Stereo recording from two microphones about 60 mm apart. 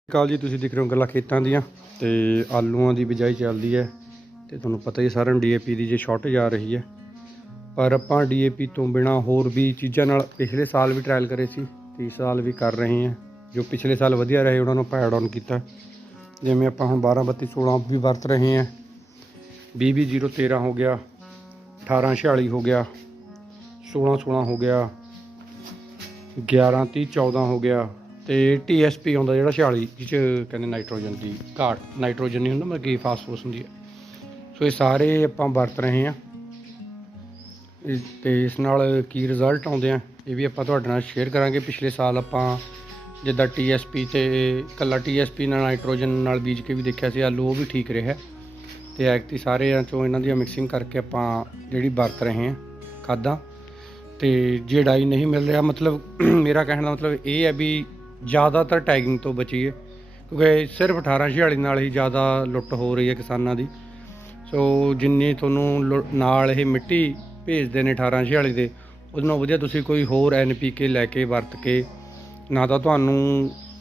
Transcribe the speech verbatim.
ਕਾਲ ਜੀ, ਤੁਸੀਂ ਦੇਖ ਰਹੇ ਹੋ ਗੱਲਾਂ ਖੇਤਾਂ ਦੀਆਂ। ਤੇ ਆਲੂਆਂ ਦੀ ਬਿਜਾਈ ਚੱਲਦੀ ਹੈ ਤੇ ਤੁਹਾਨੂੰ ਪਤਾ ਹੀ ਸਾਰਿਆਂ ਨੂੰ ਡੀ ਏ ਪੀ ਦੀ ਜੇ ਸ਼ਾਰਟੇਜ ਆ ਰਹੀ ਹੈ, ਪਰ ਆਪਾਂ ਡੀ ਏ ਪੀ ਤੋਂ ਬਿਨਾਂ ਹੋਰ ਵੀ ਚੀਜ਼ਾਂ ਨਾਲ ਪਿਛਲੇ ਸਾਲ ਵੀ ਟਰਾਇਲ ਕਰੇ ਸੀ ਤੇ ਇਸ ਸਾਲ ਵੀ ਕਰ ਰਹੇ ਹਾਂ। ਜੋ ਪਿਛਲੇ ਸਾਲ ਵਧੀਆ ਰਹੇ ਉਹਨਾਂ ਨੂੰ ਆਪਾਂ ਐਡ ਔਨ ਕੀਤਾ, ਜਿਵੇਂ ਆਪਾਂ ਹੁਣ ਬਾਰਾਂ ਬੱਤੀ ਸੋਲਾਂ ਵੀ ਵਰਤ ਰਹੇ ਹਾਂ, ਵੀਹ ਵੀਹ ਜੀਰੋ ਤੇਰਾਂ ਹੋ ਗਿਆ, ਅਠਾਰਾਂ ਛਿਆਲੀ ਹੋ ਗਿਆ, ਸੋਲਾਂ ਸੋਲਾਂ ਹੋ ਗਿਆ, ਗਿਆਰਾਂ ਤੀਹ ਚੌਦਾਂ ਹੋ ਗਿਆ, ਅਤੇ ਟੀ ਐਸ ਪੀ ਆਉਂਦਾ ਜਿਹੜਾ ਛਿਆਲੀ, ਜਿਹ 'ਚ ਕਹਿੰਦੇ ਨਾਈਟ੍ਰੋਜਨ ਦੀ ਘਾਟ, ਨਾਈਟ੍ਰੋਜਨ ਨਹੀਂ ਹੁੰਦਾ ਮਤਲਬ ਕਿ ਫਾਸਫੋਰਸ ਹੁੰਦੀ ਹੈ। ਸੋ ਇਹ ਸਾਰੇ ਆਪਾਂ ਵਰਤ ਰਹੇ ਹਾਂ ਅਤੇ ਇਸ ਨਾਲ ਕੀ ਰਿਜ਼ਲਟ ਆਉਂਦੇ ਆ ਇਹ ਵੀ ਆਪਾਂ ਤੁਹਾਡੇ ਨਾਲ ਸ਼ੇਅਰ ਕਰਾਂਗੇ। ਪਿਛਲੇ ਸਾਲ ਆਪਾਂ ਜਿੱਦਾਂ ਟੀ ਐਸ ਪੀ ਅਤੇ ਇਕੱਲਾ ਟੀ ਐਸ ਪੀ ਨਾਲ ਨਾਈਟ੍ਰੋਜਨ ਨਾਲ ਬੀਜ ਕੇ ਵੀ ਦੇਖਿਆ ਸੀ ਆਲੂ, ਉਹ ਵੀ ਠੀਕ ਰਿਹਾ। ਅਤੇ ਐਕਤੀ ਸਾਰਿਆਂ 'ਚੋਂ ਇਹਨਾਂ ਦੀਆਂ ਮਿਕਸਿੰਗ ਕਰਕੇ ਆਪਾਂ ਜਿਹੜੀ ਵਰਤ ਰਹੇ ਹਾਂ ਖਾਦਾਂ। ਅਤੇ ਜੇ ਡਾਈ ਨਹੀਂ ਮਿਲ ਰਿਹਾ, ਮਤਲਬ ਮੇਰਾ ਕਹਿਣ ਦਾ ਮਤਲਬ ਇਹ ਹੈ ਵੀ ਜ਼ਿਆਦਾਤਰ ਟੈਗਿੰਗ ਤੋਂ ਬਚੀਏ, ਕਿਉਂਕਿ ਸਿਰਫ ਅਠਾਰਾਂ ਛਿਆਲੀ ਨਾਲ ਹੀ ਜ਼ਿਆਦਾ ਲੁੱਟ ਹੋ ਰਹੀ ਹੈ ਕਿਸਾਨਾਂ ਦੀ। ਸੋ ਜਿੰਨੀ ਤੁਹਾਨੂੰ ਨਾਲ ਇਹ ਮਿੱਟੀ ਭੇਜਦੇ ਨੇ ਅਠਾਰਾਂ ਛਿਆਲੀ ਦੇ, ਉਹਦੇ ਨਾਲੋਂ ਵਧੀਆ ਤੁਸੀਂ ਕੋਈ ਹੋਰ ਐਨ ਪੀ ਕੇ ਲੈ ਕੇ ਵਰਤ ਕੇ, ਨਾ ਤਾਂ ਤੁਹਾਨੂੰ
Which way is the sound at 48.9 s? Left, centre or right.
Centre.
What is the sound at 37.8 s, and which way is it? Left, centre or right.
Speech, left.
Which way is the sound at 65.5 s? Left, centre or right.
Left.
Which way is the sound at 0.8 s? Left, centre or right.
Left.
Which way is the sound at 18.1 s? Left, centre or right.
Left.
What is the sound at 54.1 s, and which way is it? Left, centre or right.
Music, centre.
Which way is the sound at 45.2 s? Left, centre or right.
Centre.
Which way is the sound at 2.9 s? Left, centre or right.
Centre.